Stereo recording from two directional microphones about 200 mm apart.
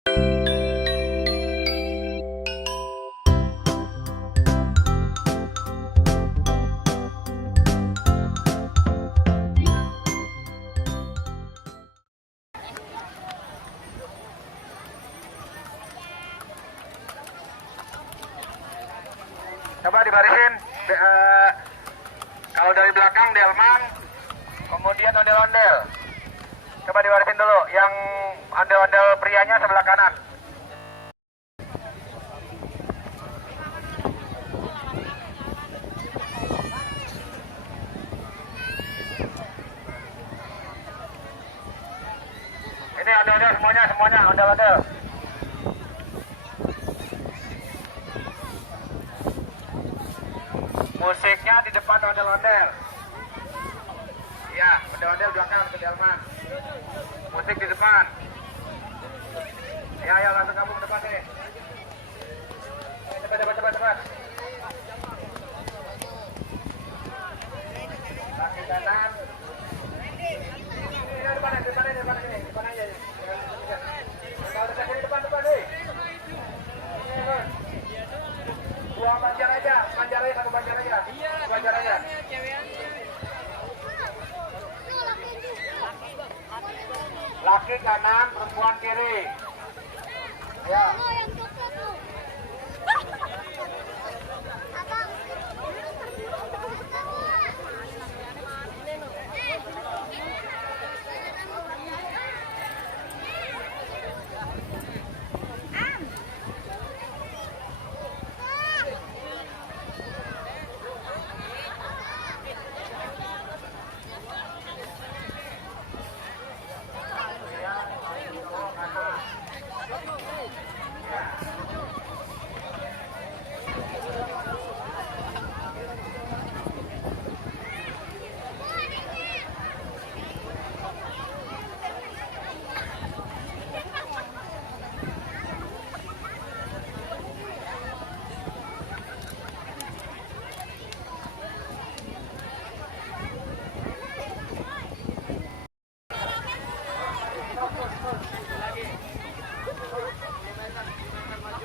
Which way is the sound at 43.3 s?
45° left (ahead or behind).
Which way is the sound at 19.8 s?
50° left (ahead or behind).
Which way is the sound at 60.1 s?
55° left (ahead or behind).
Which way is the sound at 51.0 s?
35° left (ahead or behind).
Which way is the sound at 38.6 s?
45° left (ahead or behind).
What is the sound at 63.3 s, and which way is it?
Speech, 50° left (ahead or behind).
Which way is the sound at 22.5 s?
55° left (ahead or behind).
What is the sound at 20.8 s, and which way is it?
Sheep, 50° left (ahead or behind).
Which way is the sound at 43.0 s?
45° left (ahead or behind).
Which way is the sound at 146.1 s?
25° right (ahead or behind).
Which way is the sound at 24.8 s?
30° left (ahead or behind).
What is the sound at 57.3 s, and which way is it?
Speech, 50° left (ahead or behind).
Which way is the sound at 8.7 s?
Centre (ahead or behind).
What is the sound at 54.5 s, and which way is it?
Speech, 50° left (ahead or behind).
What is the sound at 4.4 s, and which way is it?
Music, 10° right (ahead or behind).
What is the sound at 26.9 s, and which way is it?
A man's voice, 10° left (ahead or behind).